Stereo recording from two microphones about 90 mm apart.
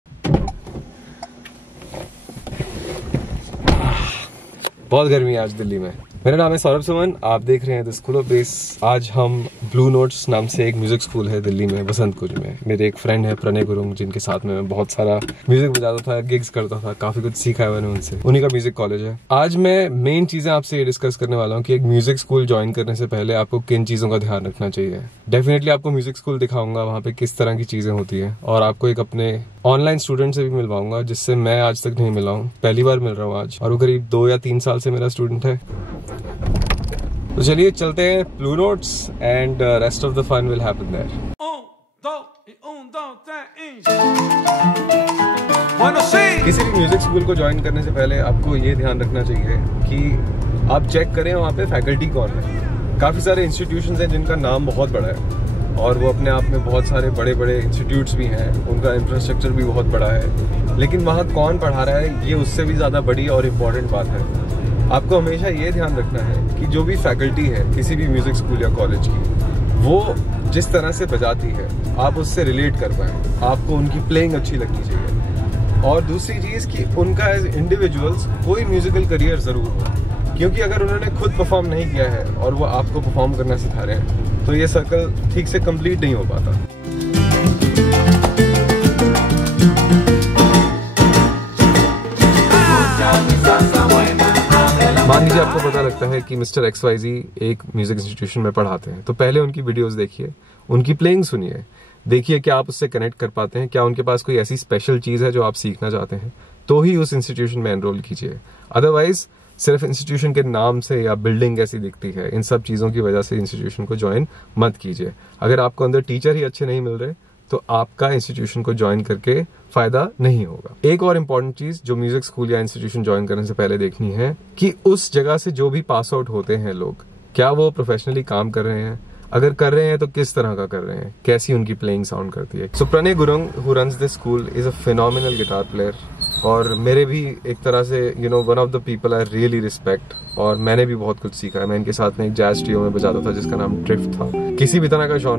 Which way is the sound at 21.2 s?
10° right (ahead or behind).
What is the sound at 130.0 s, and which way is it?
Speech, 20° right (ahead or behind).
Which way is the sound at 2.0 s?
20° right (ahead or behind).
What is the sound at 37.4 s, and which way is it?
Speech, 15° right (ahead or behind).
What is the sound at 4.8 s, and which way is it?
Speech, 15° right (ahead or behind).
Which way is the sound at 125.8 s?
20° right (ahead or behind).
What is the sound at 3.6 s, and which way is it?
Power windows, 20° right (ahead or behind).